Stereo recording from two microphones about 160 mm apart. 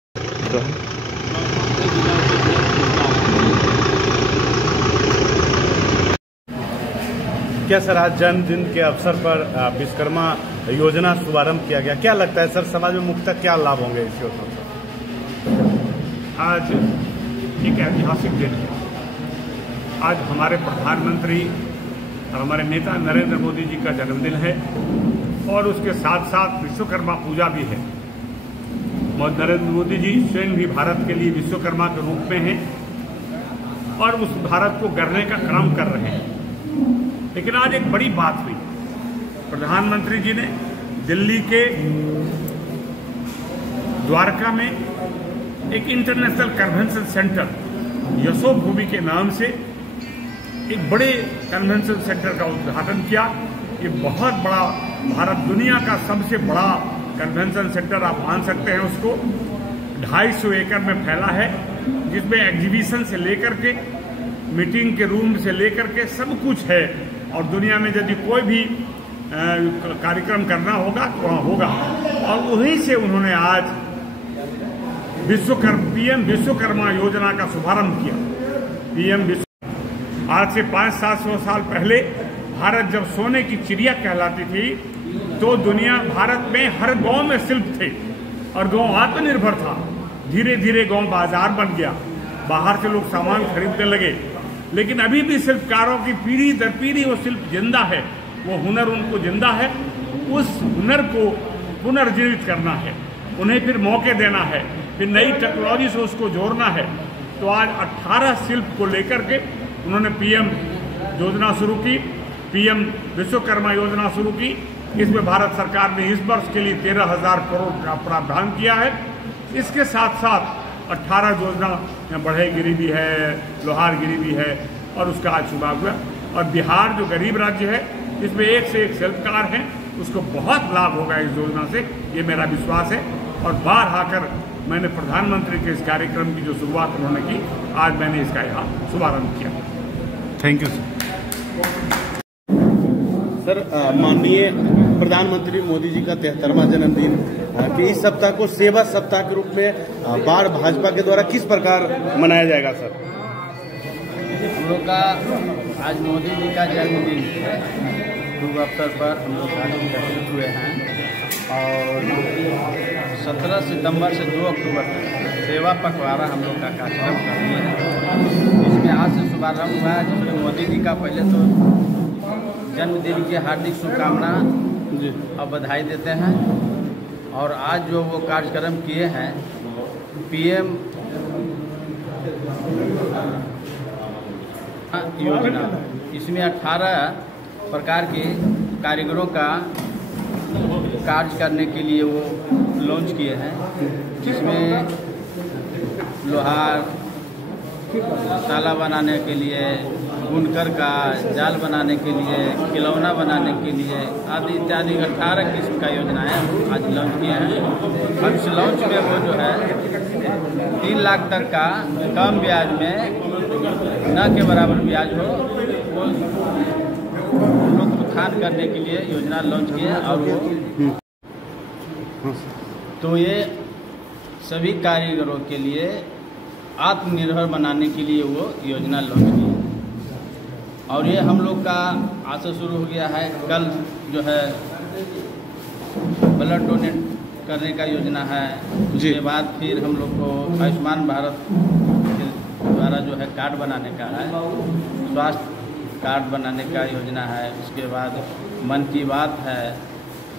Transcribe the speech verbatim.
क्या सर, आज जन्मदिन के अवसर पर विश्वकर्मा योजना शुभारंभ किया गया, क्या लगता है सर समाज में मुख्यतः क्या लाभ होंगे इस योजना से? आज एक ऐतिहासिक दिन है। आज हमारे प्रधानमंत्री और हमारे नेता नरेंद्र मोदी जी का जन्मदिन है और उसके साथ साथ विश्वकर्मा पूजा भी है। नरेंद्र मोदी जी स्वयं भी भारत के लिए विश्वकर्मा के रूप में हैं और उस भारत को गढ़ने का काम कर रहे हैं। लेकिन आज एक बड़ी बात हुई, प्रधानमंत्री जी ने दिल्ली के द्वारका में एक इंटरनेशनल कन्वेंशन सेंटर यशोभूमि के नाम से एक बड़े कन्वेंशन सेंटर का उद्घाटन किया। ये बहुत बड़ा, भारत दुनिया का सबसे बड़ा कन्वेंशन सेंटर आप मान सकते हैं उसको। ढाई सौ एकड़ में फैला है, जिसमें एग्जीबिशन से लेकर के मीटिंग के रूम से लेकर के सब कुछ है। और दुनिया में यदि कोई भी कार्यक्रम करना होगा तो वहाँ होगा। और वहीं से उन्होंने आज विश्वकर्मा पीएम विश्वकर्मा योजना का शुभारंभ किया। पीएम विश्व आज से पाँच सात सौ साल पहले भारत जब सोने की चिड़िया कहलाती थी तो दुनिया भारत में हर गांव में शिल्प थे और गांव आत्मनिर्भर था। धीरे धीरे गांव बाजार बन गया, बाहर से लोग सामान खरीदने लगे। लेकिन अभी भी शिल्पकारों की पीढ़ी दर पीढ़ी वो शिल्प जिंदा है, वो हुनर उनको जिंदा है। उस हुनर को पुनर्जीवित करना है, उन्हें फिर मौके देना है, फिर नई टेक्नोलॉजी से उसको जोड़ना है। तो आज अठारह शिल्प को लेकर के उन्होंने पीएम योजना शुरू की, पीएम विश्वकर्मा योजना शुरू की। इसमें भारत सरकार ने इस वर्ष के लिए तेरह हजार करोड़ का प्रावधान किया है। इसके साथ साथ अठारह योजना बढ़ईगिरी भी है, लोहारगिरी भी है और उसका आज शुभारंभ हुआ। और बिहार जो गरीब राज्य है, इसमें एक से एक शिल्पकार हैं, उसको बहुत लाभ होगा इस योजना से, ये मेरा विश्वास है। और बाहर आकर मैंने प्रधानमंत्री के इस कार्यक्रम की जो शुरुआत उन्होंने की, आज मैंने इसका यहाँ शुभारंभ किया। Thank you sir. सर, माननीय प्रधानमंत्री मोदी जी का तिहत्तरवां जन्मदिन के इस सप्ताह को सेवा सप्ताह के रूप में बार भाजपा के द्वारा किस प्रकार मनाया जाएगा सर? हम लोग का आज मोदी जी का जन्मदिन शुभ अवसर पर हम लोग एकत्रित हुए हैं और सत्रह सितंबर से दो अक्टूबर तक सेवा पखवाड़ा हम लोग का कार्यक्रम कर रहे हैं। इसमें आज से शुभारंभ हुआ है, जिसमें मोदी जी का पहले तो जन्मदिन की हार्दिक शुभकामना और बधाई देते हैं। और आज जो वो कार्यक्रम किए हैं, पीएम योजना, इसमें अठारह प्रकार के कारीगरों का कार्य करने के लिए वो लॉन्च किए हैं, जिसमें लोहार, ताला बनाने के लिए, बुनकर का, जाल बनाने के लिए, खिलौना बनाने के लिए आदि इत्यादि अठारह किस्म का योजनाएं आज लॉन्च किए हैं। और इस लॉन्च में वो जो है तीन लाख तक का कम ब्याज में, न के बराबर ब्याज हो, वो प्रोत्साहन करने के लिए योजना लॉन्च किए। और वो तो ये सभी कारीगरों के लिए आत्मनिर्भर बनाने के लिए वो योजना लॉन्च की। और ये हम लोग का आज से शुरू हो गया है। कल जो है ब्लड डोनेट करने का योजना है, उसके बाद फिर हम लोग को आयुष्मान भारत के द्वारा जो है कार्ड बनाने का है, स्वास्थ्य कार्ड बनाने का योजना है। उसके बाद मन की बात है,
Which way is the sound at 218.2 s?
5° left (ahead or behind).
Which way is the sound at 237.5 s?
Centre (ahead or behind).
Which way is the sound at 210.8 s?
Centre (ahead or behind).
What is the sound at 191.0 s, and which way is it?
Speech, 5° left (ahead or behind).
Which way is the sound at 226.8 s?
5° left (ahead or behind).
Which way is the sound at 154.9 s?
Centre (ahead or behind).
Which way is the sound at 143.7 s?
25° left (ahead or behind).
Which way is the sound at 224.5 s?
5° left (ahead or behind).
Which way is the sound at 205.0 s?
5° left (ahead or behind).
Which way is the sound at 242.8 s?
Centre (ahead or behind).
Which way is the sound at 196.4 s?
Centre (ahead or behind).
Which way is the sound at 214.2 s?
5° left (ahead or behind).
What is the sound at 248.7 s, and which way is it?
A man's voice, 5° left (ahead or behind).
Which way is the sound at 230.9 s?
Centre (ahead or behind).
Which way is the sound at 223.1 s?
5° left (ahead or behind).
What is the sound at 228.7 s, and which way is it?
A man's voice, 5° left (ahead or behind).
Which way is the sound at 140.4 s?
10° right (ahead or behind).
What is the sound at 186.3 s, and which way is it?
Speech, 10° left (ahead or behind).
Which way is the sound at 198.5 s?
5° left (ahead or behind).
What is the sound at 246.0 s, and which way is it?
A man's voice, 5° left (ahead or behind).